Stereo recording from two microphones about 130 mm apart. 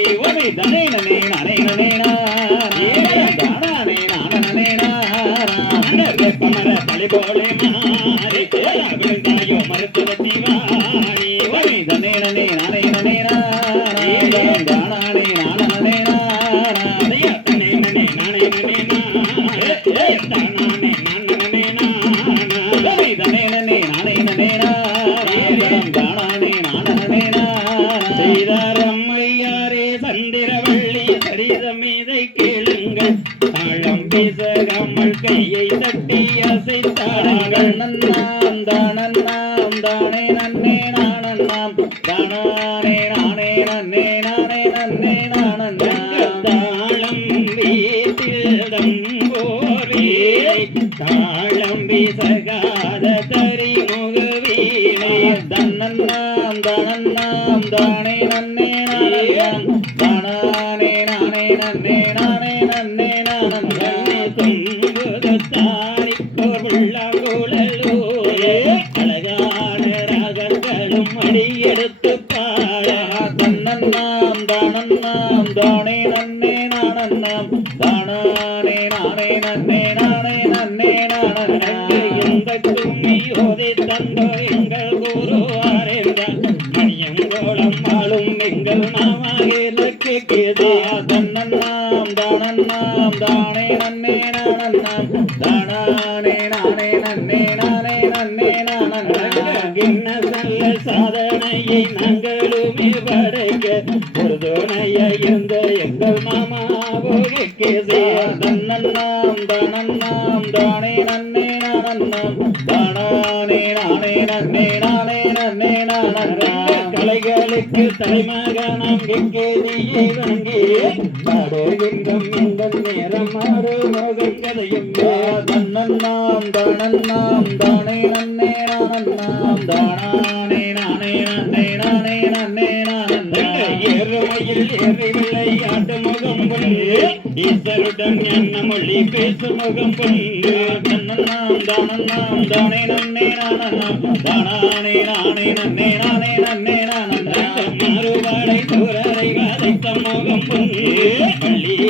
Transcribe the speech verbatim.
கையை தட்டி அசைத்தார்கள் நன்னாம் தானன்னாம் தானே நன்னே நானன்னாம் தானே நானே நன்னே நானே நன்னே நானன்னாம் தாளம் வீட்டில் தம்போரே தாளம் வீசகாத தரிமுக வீணை தன்னன்னாம் தானன்னாம் தானே நன்னே நானன்னாம் தானே நானே நன்னே நானே நன்னே நானன்னாம் அழகான ராகங்களும் அடியெடுத்து பாட தன்னன்னாம் தானன்னாம் தானே நன்னே நானன்னாம் தானே நானே நன்னே நானே நன்னே நானன்னாம் கும்மியோதை தந்தோ எங்கள் குருவாரேந்தால் மணியங்கோளம் ஆளும் எங்கள் நாமாக கேதே தன்னன்னாம் தானன்னாம் தானே நன்னே நானன்னாம் தானே நானே நன்னே நானே நன்னே நானன்னாம் கிண்ண நல்ல சாதனையை நாங்களுமே படைக்க ஒரு துணையை இருந்த எங்கள் மாமாவோகே கேதே தன்னன்னாம் தானன்னாம் தானே நன்னே நானன்னாம் தானே நானே நன்னே நானே நன்னே நானன்னாம் கலைகளுக்கு தலைமகனாம் கேதியை வங்கி பாடுகின்றம் இந்த நேரம் ஆறு மோகன் கதையும் தன்னன்னாம் தானன்னாம் தானே நன்னே நானன்னாம் தானே நானே நன்னே நானே நன்னே நானன்னாம் ஏறுமையில் ஏறி விளையாட்டு முகம் பொண்ணு ஈஸ்வருடன் என்ன மொழி பேசும் முகம் பொண்ணு தன்னன்னாம் தானன்னாம் தானே நன்னே நானன்னாம் தானே நானே நன்னே நானே நன்னே நானன்னாம் மாறுபாடை தூரரை வாதைத்த முகம் பொண்ணு பள்ளி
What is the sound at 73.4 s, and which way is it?
Music, 50° left (ahead or behind).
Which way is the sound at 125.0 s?
50° left (ahead or behind).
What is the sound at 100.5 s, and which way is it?
Music, 45° left (ahead or behind).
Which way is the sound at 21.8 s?
50° left (ahead or behind).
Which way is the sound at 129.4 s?
40° left (ahead or behind).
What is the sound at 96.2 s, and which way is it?
Music, 40° left (ahead or behind).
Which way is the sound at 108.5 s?
45° left (ahead or behind).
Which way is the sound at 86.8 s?
50° left (ahead or behind).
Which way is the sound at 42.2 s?
50° left (ahead or behind).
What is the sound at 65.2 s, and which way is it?
Music, 60° left (ahead or behind).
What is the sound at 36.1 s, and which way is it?
Music, 50° left (ahead or behind).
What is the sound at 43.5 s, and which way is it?
Music, 50° left (ahead or behind).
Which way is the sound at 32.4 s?
50° left (ahead or behind).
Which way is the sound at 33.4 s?
50° left (ahead or behind).